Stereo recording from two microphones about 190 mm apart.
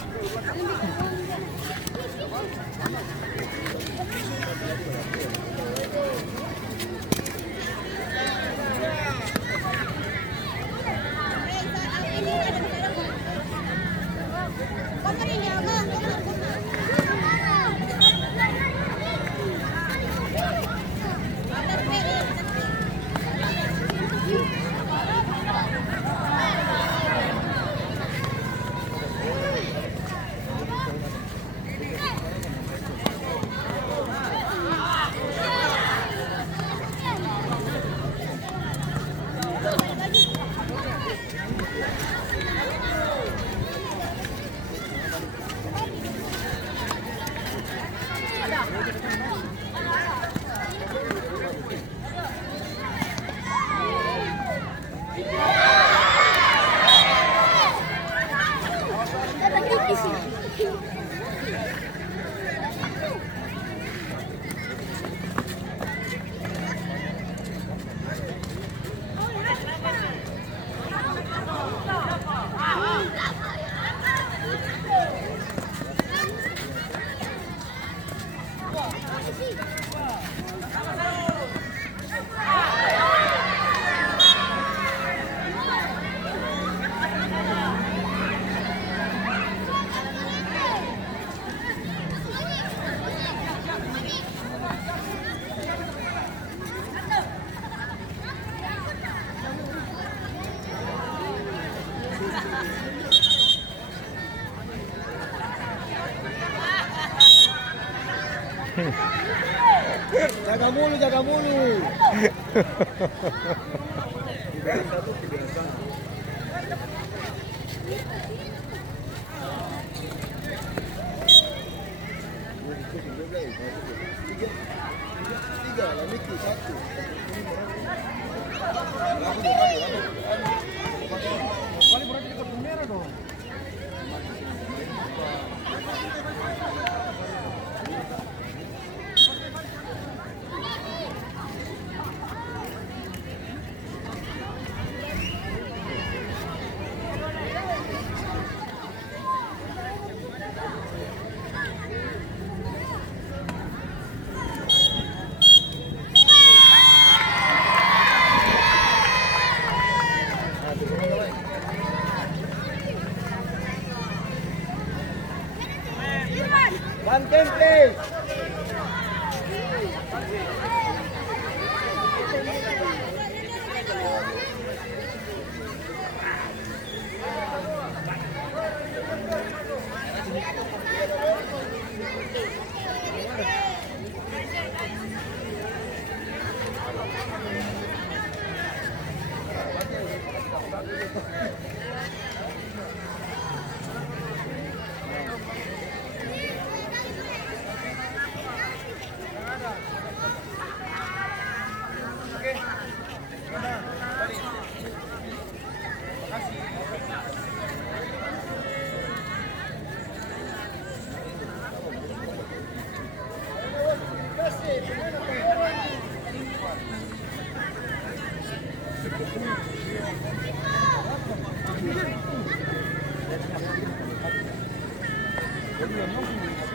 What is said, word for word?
Jaga mulu, jaga mulu. Tiga lah, Miki satu. Kali berarti kita merah dong. Banten please.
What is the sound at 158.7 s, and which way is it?
Run, 35° right (ahead or behind).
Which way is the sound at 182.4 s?
45° right (ahead or behind).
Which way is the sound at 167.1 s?
50° left (ahead or behind).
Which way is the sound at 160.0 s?
40° left (ahead or behind).